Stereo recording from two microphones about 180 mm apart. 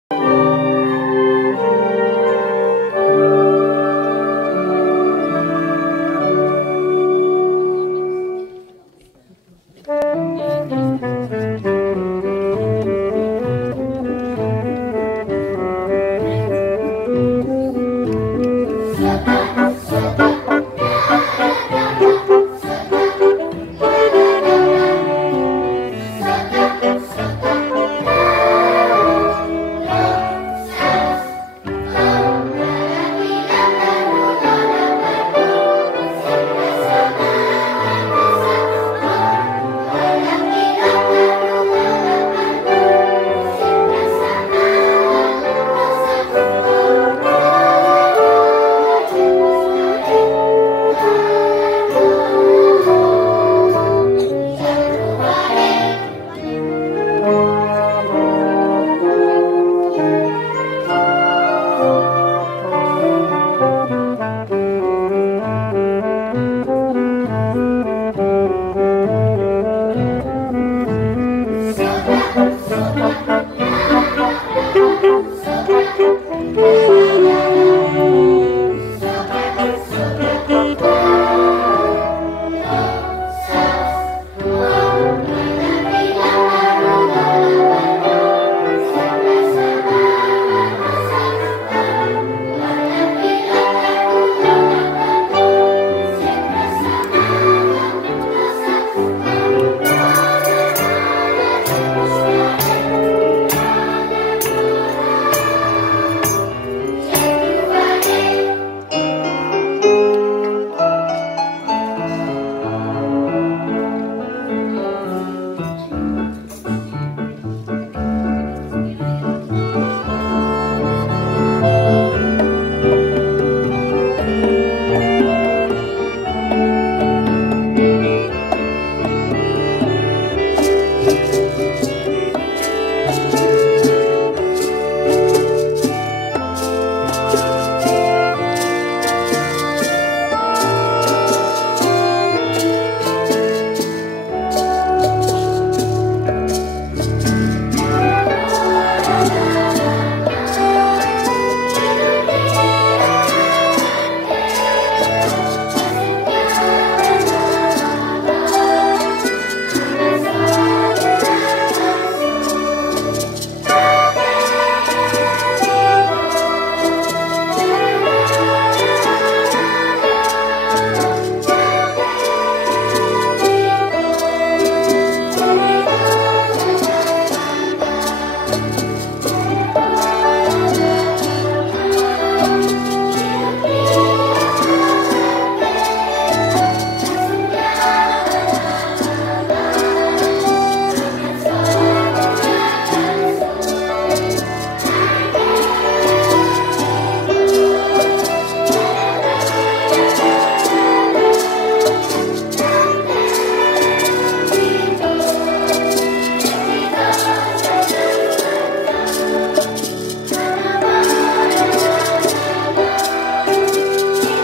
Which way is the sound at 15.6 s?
10° left (ahead or behind).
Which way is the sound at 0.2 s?
55° left (ahead or behind).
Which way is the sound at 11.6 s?
10° left (ahead or behind).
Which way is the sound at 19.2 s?
5° left (ahead or behind).